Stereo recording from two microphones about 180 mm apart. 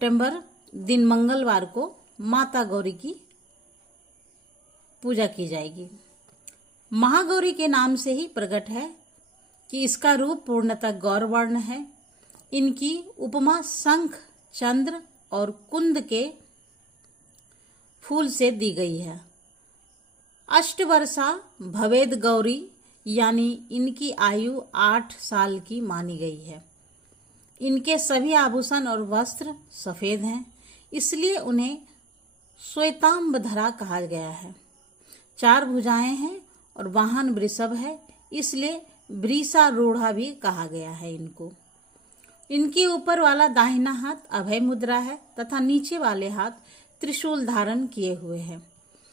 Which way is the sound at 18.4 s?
30° right (ahead or behind).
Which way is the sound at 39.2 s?
30° right (ahead or behind).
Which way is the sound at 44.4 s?
30° right (ahead or behind).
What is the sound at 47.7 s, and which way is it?
A woman's voice, 30° right (ahead or behind).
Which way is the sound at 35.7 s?
30° right (ahead or behind).